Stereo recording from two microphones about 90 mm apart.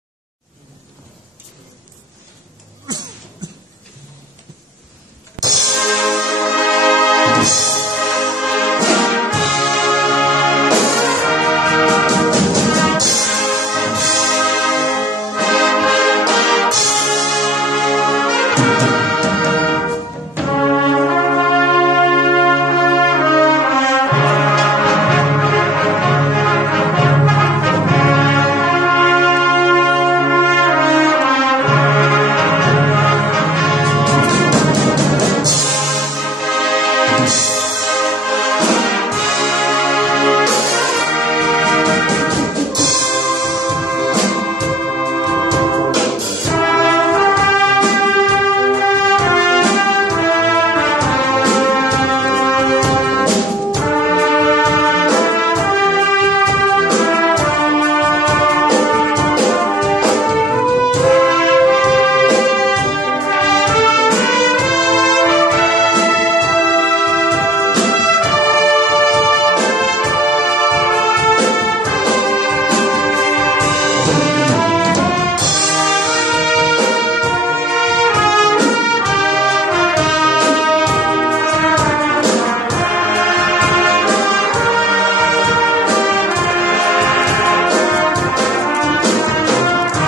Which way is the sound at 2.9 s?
50° right (ahead or behind).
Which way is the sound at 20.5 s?
60° left (ahead or behind).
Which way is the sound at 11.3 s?
Centre (ahead or behind).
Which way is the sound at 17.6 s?
Centre (ahead or behind).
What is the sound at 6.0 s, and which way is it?
Music, centre (ahead or behind).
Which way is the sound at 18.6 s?
5° left (ahead or behind).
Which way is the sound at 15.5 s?
Centre (ahead or behind).